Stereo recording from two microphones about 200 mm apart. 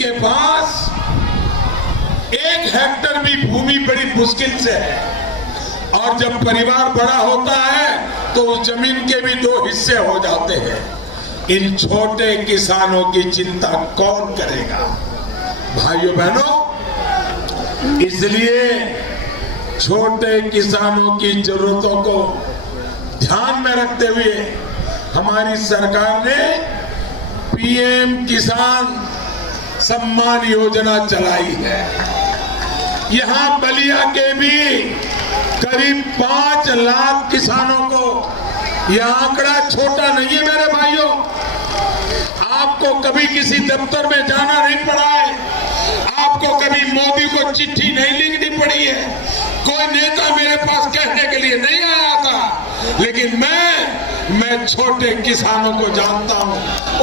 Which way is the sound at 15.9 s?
65° left (ahead or behind).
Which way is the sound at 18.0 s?
60° left (ahead or behind).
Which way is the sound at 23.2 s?
60° left (ahead or behind).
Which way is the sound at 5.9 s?
70° left (ahead or behind).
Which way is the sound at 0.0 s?
70° left (ahead or behind).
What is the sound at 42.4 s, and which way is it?
A man's voice, 60° left (ahead or behind).